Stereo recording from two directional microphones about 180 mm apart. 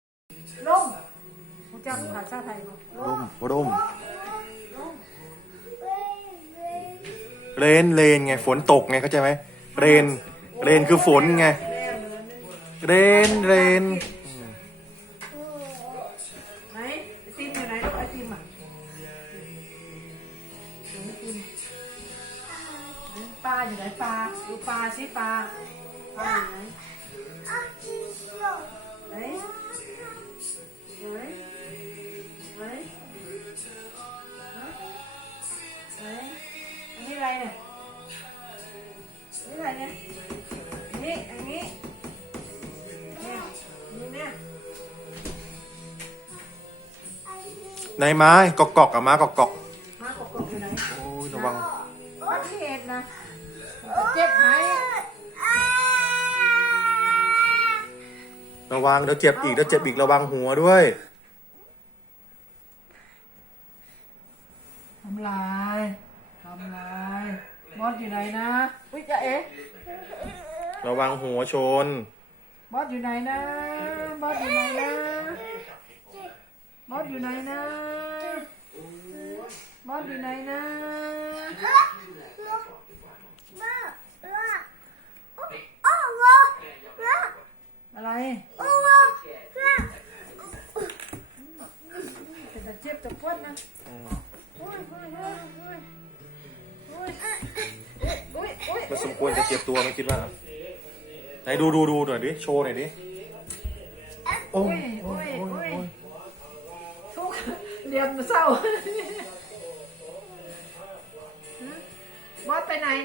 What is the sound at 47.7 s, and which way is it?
Speech, centre (ahead or behind).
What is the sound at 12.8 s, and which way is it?
Music, 10° left (ahead or behind).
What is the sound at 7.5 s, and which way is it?
Speech, 5° left (ahead or behind).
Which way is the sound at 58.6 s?
20° left (ahead or behind).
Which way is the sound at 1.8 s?
10° left (ahead or behind).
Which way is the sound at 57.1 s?
Centre (ahead or behind).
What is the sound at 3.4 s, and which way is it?
Speech, 20° left (ahead or behind).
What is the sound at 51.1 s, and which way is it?
Music, 10° right (ahead or behind).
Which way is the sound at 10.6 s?
10° left (ahead or behind).